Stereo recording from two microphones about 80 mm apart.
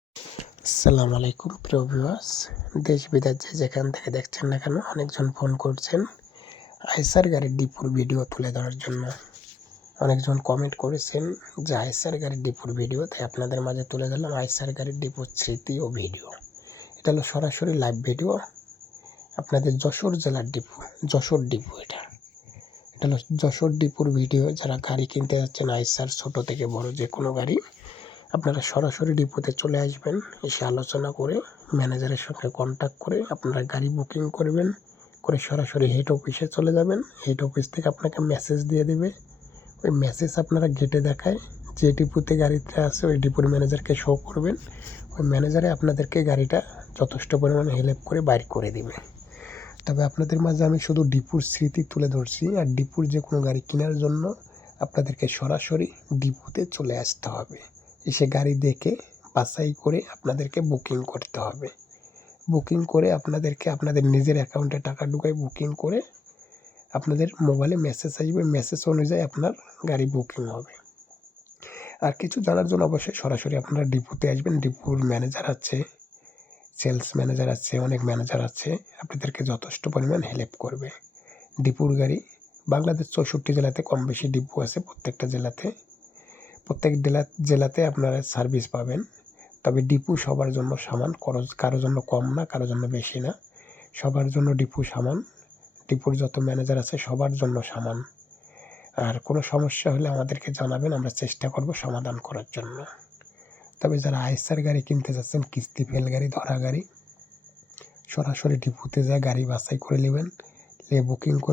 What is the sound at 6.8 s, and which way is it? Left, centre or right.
Speech, left.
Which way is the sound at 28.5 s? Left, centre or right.
Left.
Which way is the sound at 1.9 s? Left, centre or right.
Left.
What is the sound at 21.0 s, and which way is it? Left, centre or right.
Speech, left.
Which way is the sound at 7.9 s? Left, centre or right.
Left.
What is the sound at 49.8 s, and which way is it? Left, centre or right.
Speech, left.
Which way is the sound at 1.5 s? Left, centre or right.
Left.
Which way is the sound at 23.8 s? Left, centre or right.
Left.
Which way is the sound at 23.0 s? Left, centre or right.
Left.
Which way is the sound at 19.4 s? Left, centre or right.
Left.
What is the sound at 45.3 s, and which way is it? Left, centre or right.
Speech, left.